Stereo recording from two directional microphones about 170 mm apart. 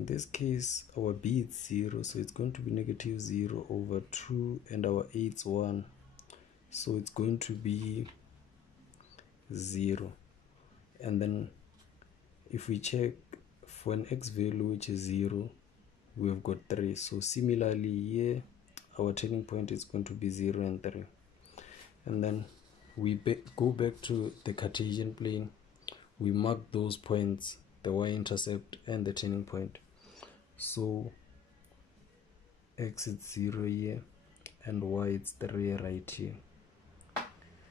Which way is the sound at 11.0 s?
40° left (ahead or behind).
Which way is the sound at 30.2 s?
10° left (ahead or behind).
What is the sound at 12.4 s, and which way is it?
Speech, 40° left (ahead or behind).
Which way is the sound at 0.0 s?
45° left (ahead or behind).